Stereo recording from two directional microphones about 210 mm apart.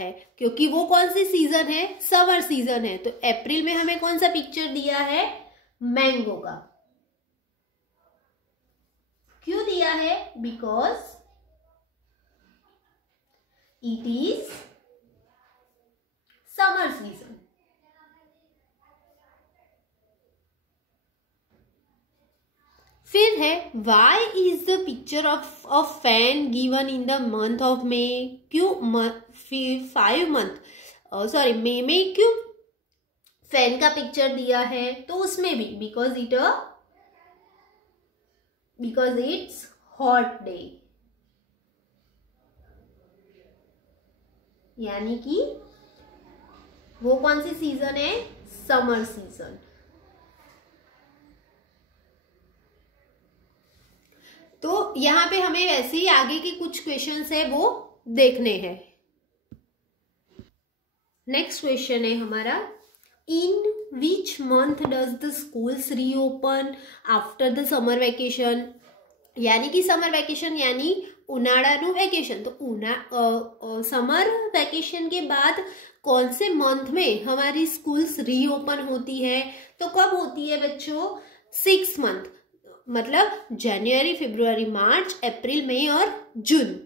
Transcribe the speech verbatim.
है, क्योंकि वो कौन सी सीजन है, समर सीजन है। तो अप्रैल में हमें कौन सा पिक्चर दिया है, मैंगो का। क्यों दिया है, because it is summer season. फिर है Y is the picture of a fan given in the month of May. क्यों फाइव मंथ सॉरी मे में क्यों फैन का पिक्चर दिया है, तो उसमें भी because it because it's hot day, यानी कि वो कौन सी सीजन है, समर सीजन। तो यहाँ पे हमें वैसे ही आगे के कुछ क्वेश्चंस है वो देखने हैं। नेक्स्ट क्वेश्चन है हमारा, इन which month does the schools reopen after the summer vacation. यानी कि समर वेकेशन यानी उनाळाનું वेकेशन। तो उना समर वेकेशन के बाद कौन से मंथ में हमारी स्कूल्स रीओपन होती है, तो कब होती है बच्चों, सिक्स मंथ, मतलब जनवरी, फरवरी, मार्च, अप्रैल, मई और जून।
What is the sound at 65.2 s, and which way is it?
A woman's voice, 50° left (ahead or behind).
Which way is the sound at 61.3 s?
45° left (ahead or behind).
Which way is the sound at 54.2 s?
35° left (ahead or behind).